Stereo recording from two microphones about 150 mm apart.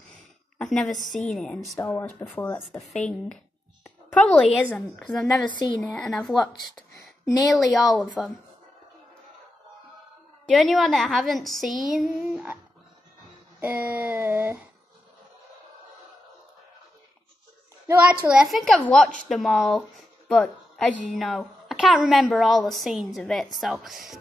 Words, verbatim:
I've never seen it in Star Wars before, that's the thing. Probably isn't, because I've never seen it, and I've watched nearly all of them. The only one I haven't seen... Uh, no, actually, I think I've watched them all, but as you know, I can't remember all the scenes of it, so...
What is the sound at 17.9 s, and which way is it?
A child's voice, 10° right (ahead or behind).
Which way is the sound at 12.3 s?
10° right (ahead or behind).